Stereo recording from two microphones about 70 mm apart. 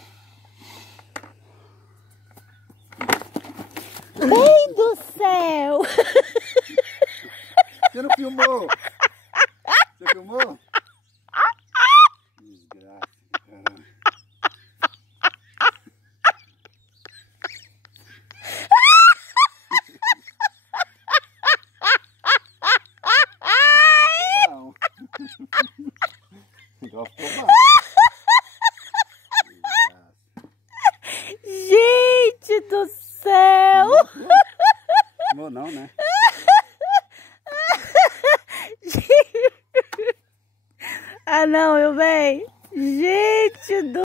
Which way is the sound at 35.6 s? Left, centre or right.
Left.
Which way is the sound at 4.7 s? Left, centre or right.
Left.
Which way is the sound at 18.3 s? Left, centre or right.
Left.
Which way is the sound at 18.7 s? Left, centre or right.
Left.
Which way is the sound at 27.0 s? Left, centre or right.
Left.